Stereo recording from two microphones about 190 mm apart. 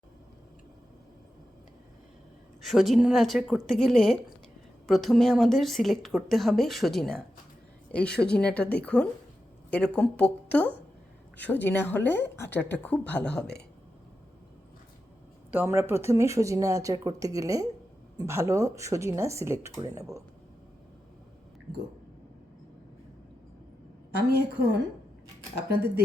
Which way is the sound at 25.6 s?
60° right (ahead or behind).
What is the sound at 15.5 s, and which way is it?
Speech, 10° right (ahead or behind).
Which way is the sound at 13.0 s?
5° left (ahead or behind).